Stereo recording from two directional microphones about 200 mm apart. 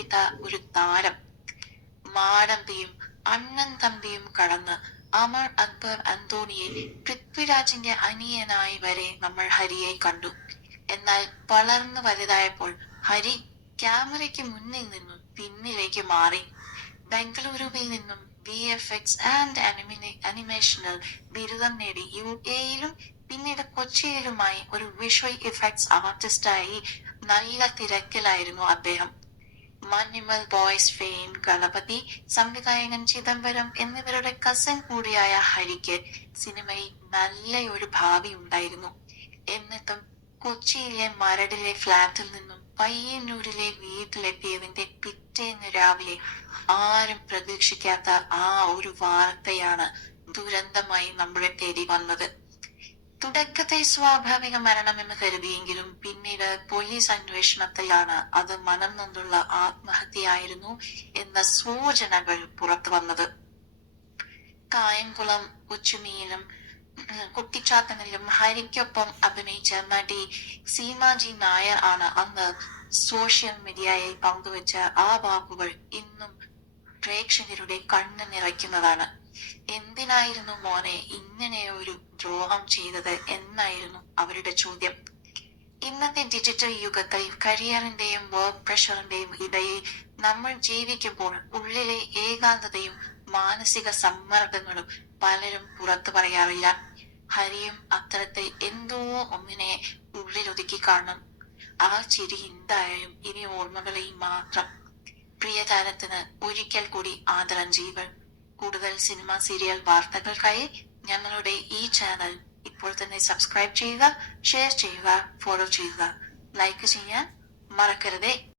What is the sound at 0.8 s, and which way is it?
A woman's voice, 35° left (ahead or behind).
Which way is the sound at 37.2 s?
35° left (ahead or behind).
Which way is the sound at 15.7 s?
40° left (ahead or behind).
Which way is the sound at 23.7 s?
35° left (ahead or behind).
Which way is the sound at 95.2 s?
40° left (ahead or behind).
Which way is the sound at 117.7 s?
35° left (ahead or behind).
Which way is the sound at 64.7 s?
35° left (ahead or behind).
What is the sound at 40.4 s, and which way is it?
Speech, 35° left (ahead or behind).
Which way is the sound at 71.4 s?
35° left (ahead or behind).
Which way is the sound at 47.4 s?
40° left (ahead or behind).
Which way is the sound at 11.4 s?
40° left (ahead or behind).